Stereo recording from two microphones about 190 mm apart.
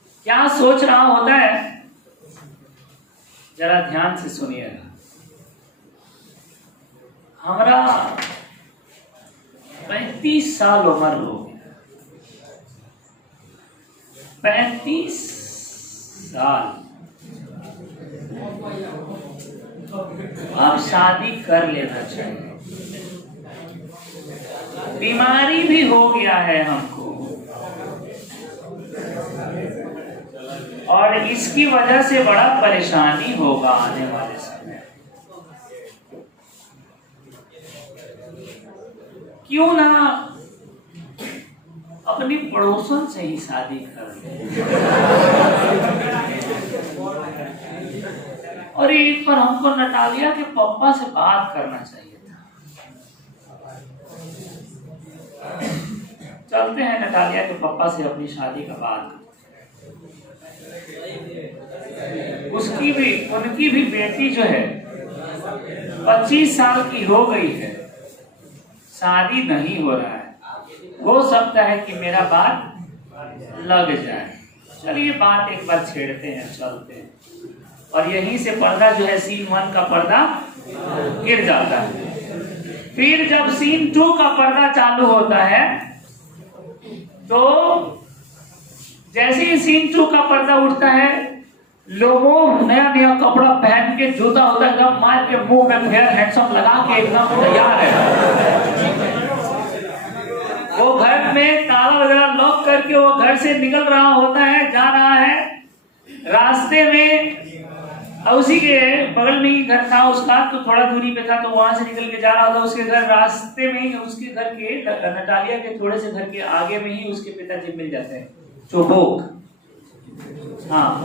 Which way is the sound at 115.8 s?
55° left (ahead or behind).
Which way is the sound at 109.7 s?
55° left (ahead or behind).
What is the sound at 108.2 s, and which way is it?
A man's voice, 55° left (ahead or behind).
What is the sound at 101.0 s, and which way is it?
Music, 55° left (ahead or behind).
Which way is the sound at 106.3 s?
55° left (ahead or behind).